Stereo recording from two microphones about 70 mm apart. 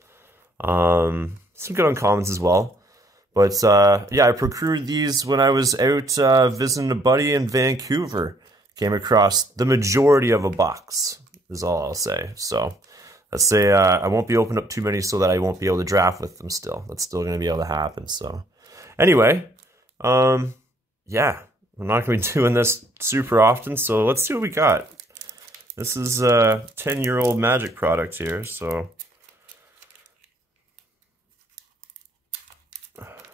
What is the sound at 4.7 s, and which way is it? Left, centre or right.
Speech, right.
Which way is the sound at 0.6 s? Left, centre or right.
Right.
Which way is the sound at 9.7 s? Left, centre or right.
Right.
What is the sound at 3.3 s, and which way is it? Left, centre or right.
Speech, right.